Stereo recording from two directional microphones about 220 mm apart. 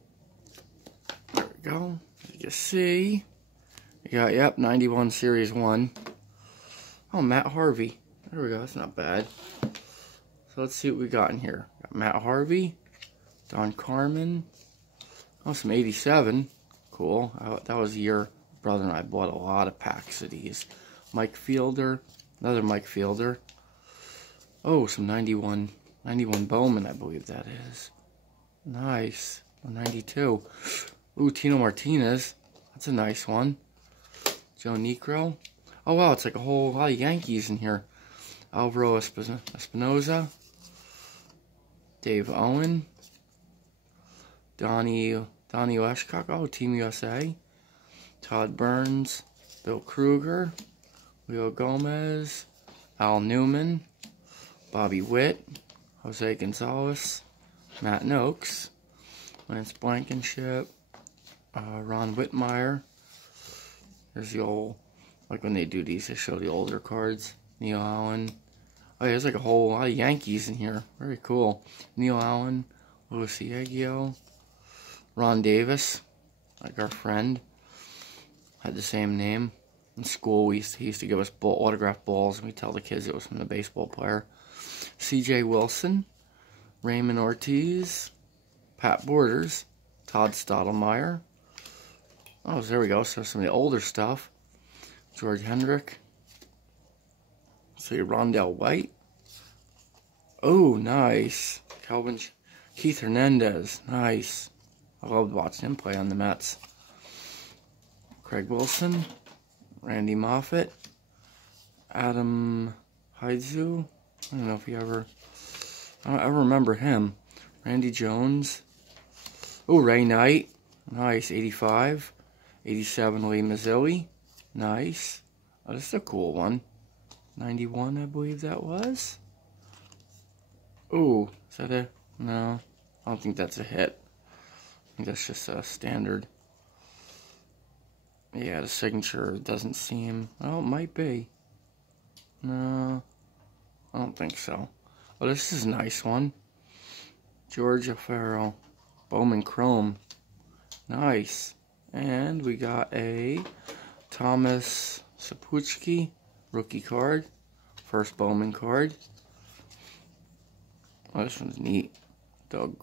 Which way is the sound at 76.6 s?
45° right (ahead or behind).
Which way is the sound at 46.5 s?
50° right (ahead or behind).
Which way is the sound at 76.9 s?
45° right (ahead or behind).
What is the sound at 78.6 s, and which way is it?
Speech, 50° right (ahead or behind).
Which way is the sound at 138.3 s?
45° right (ahead or behind).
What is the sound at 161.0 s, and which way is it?
Speech, 45° right (ahead or behind).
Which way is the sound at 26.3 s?
50° right (ahead or behind).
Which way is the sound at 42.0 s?
50° right (ahead or behind).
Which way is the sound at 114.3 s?
45° right (ahead or behind).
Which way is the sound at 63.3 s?
50° right (ahead or behind).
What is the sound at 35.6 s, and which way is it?
Speech, 45° right (ahead or behind).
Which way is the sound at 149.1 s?
45° right (ahead or behind).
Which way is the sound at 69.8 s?
45° right (ahead or behind).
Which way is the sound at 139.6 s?
45° right (ahead or behind).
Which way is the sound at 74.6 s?
45° right (ahead or behind).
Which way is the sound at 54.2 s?
50° right (ahead or behind).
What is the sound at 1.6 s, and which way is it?
Speech, 45° right (ahead or behind).